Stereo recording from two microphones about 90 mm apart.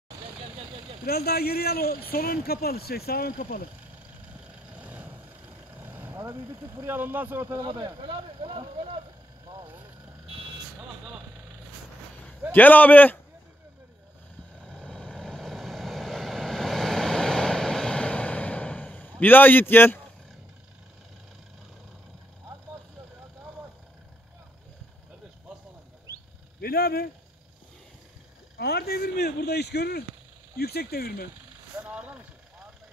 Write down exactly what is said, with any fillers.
Biraz daha geriye al, o solun kapalı, şey sağın kapalı. Arabayı bir tık buraya al, ondan sonra o tarafa dayan. Gel abi, gel abi, gel abi. Tamam, tamam. Gel abi. Bir daha git gel. Veli abi. Ağır devirme, burada iş görür. Yüksek devirme. Sen ağırda mısın?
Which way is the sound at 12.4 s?
20° left (ahead or behind).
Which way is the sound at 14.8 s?
10° left (ahead or behind).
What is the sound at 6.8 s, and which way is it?
Speech, 20° right (ahead or behind).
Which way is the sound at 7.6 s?
65° right (ahead or behind).